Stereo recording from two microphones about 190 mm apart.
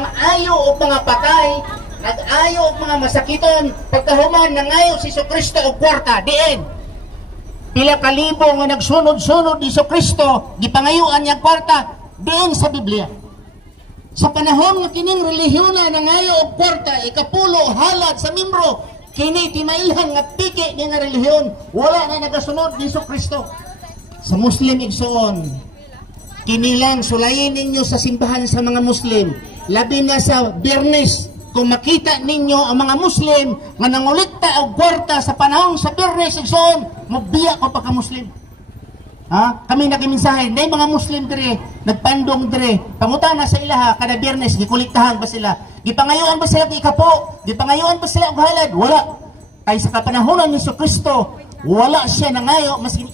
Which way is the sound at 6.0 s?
40° left (ahead or behind).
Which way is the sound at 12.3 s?
15° right (ahead or behind).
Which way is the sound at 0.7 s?
15° left (ahead or behind).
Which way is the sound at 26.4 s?
40° left (ahead or behind).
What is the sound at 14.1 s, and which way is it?
Speech, 45° right (ahead or behind).